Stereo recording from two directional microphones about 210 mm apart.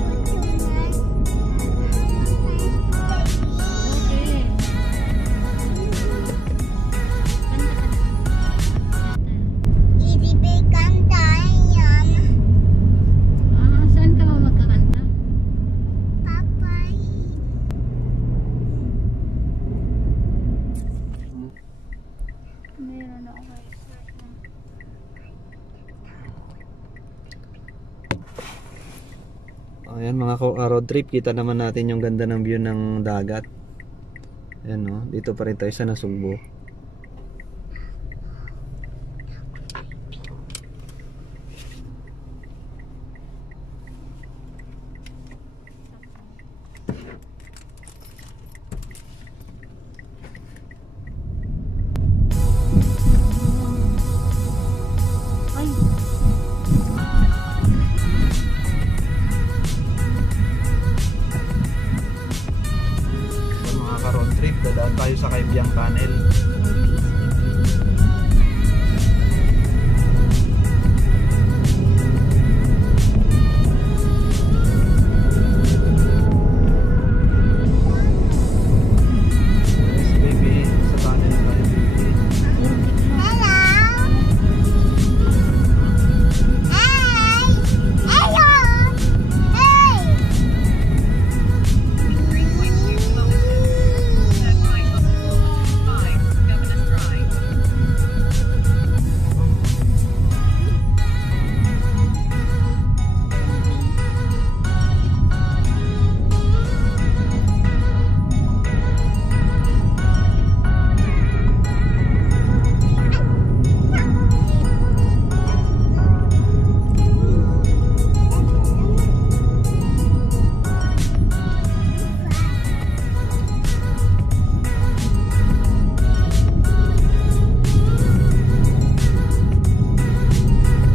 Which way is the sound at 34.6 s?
5° right (ahead or behind).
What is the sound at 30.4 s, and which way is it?
Speech, 10° right (ahead or behind).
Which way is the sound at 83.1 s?
15° left (ahead or behind).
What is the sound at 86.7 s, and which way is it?
Music, 15° left (ahead or behind).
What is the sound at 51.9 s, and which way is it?
Music, centre (ahead or behind).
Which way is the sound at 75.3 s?
Centre (ahead or behind).